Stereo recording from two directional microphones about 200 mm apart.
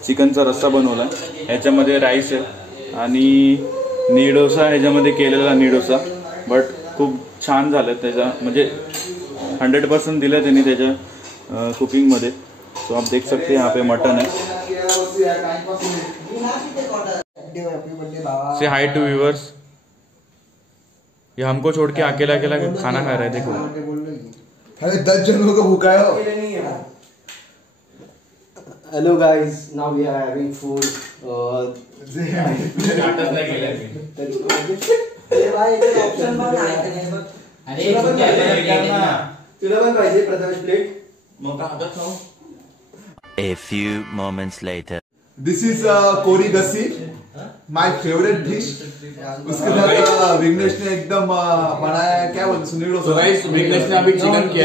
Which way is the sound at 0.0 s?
15° right (ahead or behind).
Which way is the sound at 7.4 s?
10° right (ahead or behind).